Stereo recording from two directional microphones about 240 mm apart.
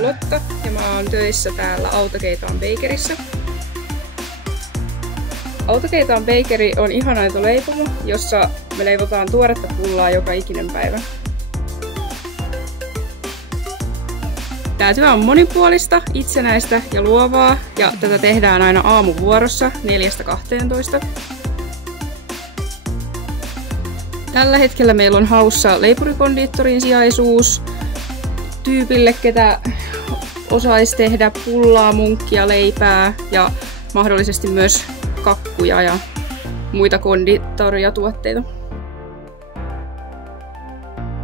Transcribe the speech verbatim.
Lotta ja mä oon töissä täällä Autokeitaan Bakerissä. Autokeitaan Bakeri on ihanaito leipomo, jossa me leivotaan tuoretta pullaa joka ikinen päivä. Tää työ on monipuolista, itsenäistä ja luovaa ja tätä tehdään aina aamuvuorossa neljästä kahteentoista. Tällä hetkellä meillä on haussa leipurikondiittorin sijaisuus tyypille, ketä osaisi tehdä pullaa, munkkia, leipää ja mahdollisesti myös kakkuja ja muita konditoriatuotteita.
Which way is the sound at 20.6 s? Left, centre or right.
Right.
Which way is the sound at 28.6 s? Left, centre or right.
Right.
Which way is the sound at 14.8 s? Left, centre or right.
Right.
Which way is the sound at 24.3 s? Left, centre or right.
Right.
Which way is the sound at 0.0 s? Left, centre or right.
Right.